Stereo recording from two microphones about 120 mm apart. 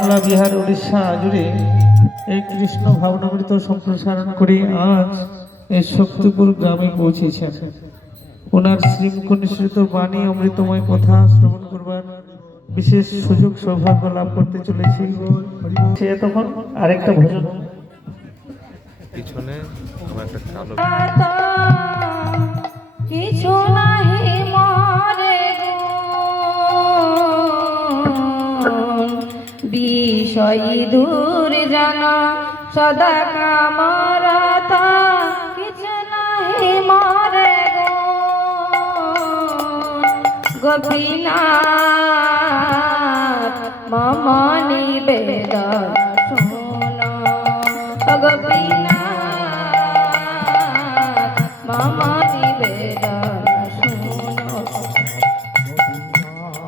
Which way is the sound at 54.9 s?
20° left (ahead or behind).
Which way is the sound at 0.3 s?
5° left (ahead or behind).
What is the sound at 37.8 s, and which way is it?
Music, 20° left (ahead or behind).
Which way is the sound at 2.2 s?
15° left (ahead or behind).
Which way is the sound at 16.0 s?
5° right (ahead or behind).